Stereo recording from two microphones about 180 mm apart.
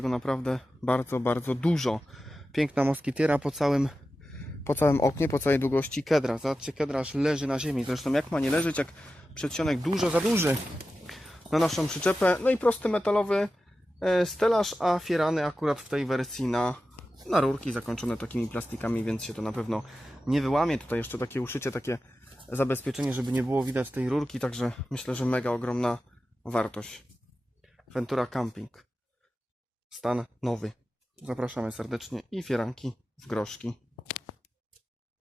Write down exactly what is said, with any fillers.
Naprawdę bardzo, bardzo dużo. Piękna moskitiera po całym, po całym oknie, po całej długości kedra. Zobaczcie, kedra aż leży na ziemi. Zresztą jak ma nie leżeć, jak przedsionek dużo za duży na naszą przyczepę. No i prosty metalowy stelaż, a fierany akurat w tej wersji na, na rurki zakończone takimi plastikami, więc się to na pewno nie wyłamie. Tutaj jeszcze takie uszycie, takie zabezpieczenie, żeby nie było widać tej rurki, także myślę, że mega ogromna wartość. Ventura Camping. Stan nowy. Zapraszamy serdecznie i fieranki w groszki.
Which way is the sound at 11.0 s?
Centre (ahead or behind).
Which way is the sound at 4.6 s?
10° left (ahead or behind).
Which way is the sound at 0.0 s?
5° left (ahead or behind).